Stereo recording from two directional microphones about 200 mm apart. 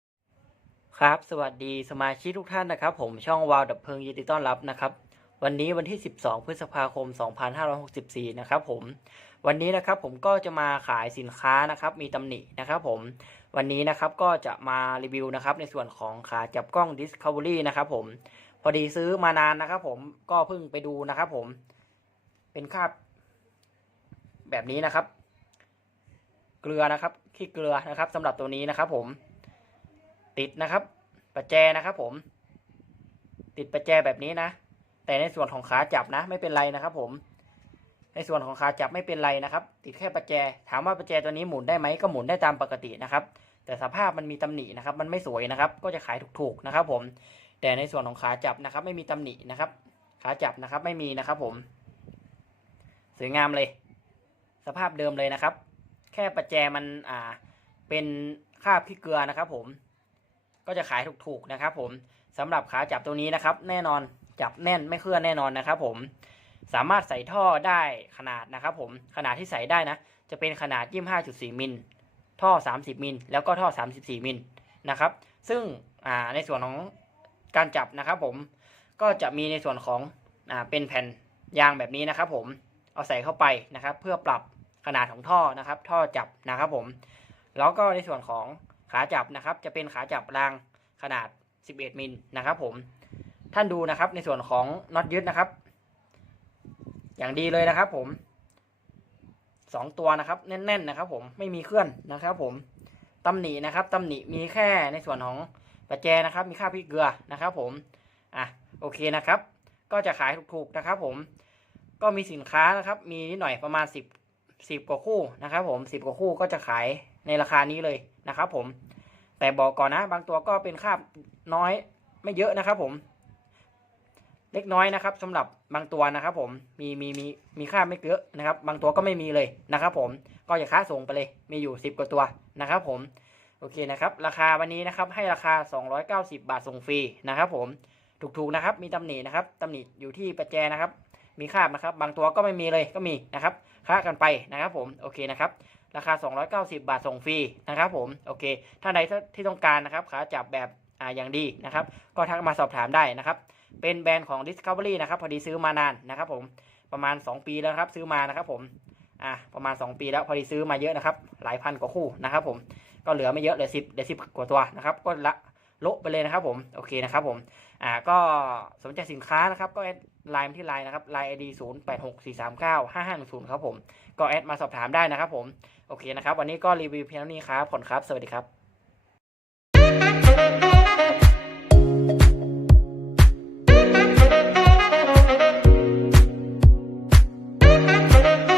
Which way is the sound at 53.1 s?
10° left (ahead or behind).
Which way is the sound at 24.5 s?
10° left (ahead or behind).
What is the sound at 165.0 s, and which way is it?
Speech, 5° left (ahead or behind).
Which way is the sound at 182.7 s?
Centre (ahead or behind).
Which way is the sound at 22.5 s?
15° left (ahead or behind).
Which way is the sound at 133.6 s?
20° left (ahead or behind).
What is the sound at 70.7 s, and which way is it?
Speech, 5° left (ahead or behind).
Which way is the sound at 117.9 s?
10° left (ahead or behind).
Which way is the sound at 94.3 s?
5° left (ahead or behind).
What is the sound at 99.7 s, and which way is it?
Speech, centre (ahead or behind).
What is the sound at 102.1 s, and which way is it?
Speech, 20° left (ahead or behind).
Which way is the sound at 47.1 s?
25° left (ahead or behind).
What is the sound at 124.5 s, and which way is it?
Speech, 5° left (ahead or behind).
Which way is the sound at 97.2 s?
5° left (ahead or behind).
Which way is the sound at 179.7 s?
Centre (ahead or behind).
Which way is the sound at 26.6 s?
10° left (ahead or behind).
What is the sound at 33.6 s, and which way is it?
Speech, 5° left (ahead or behind).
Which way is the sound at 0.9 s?
5° left (ahead or behind).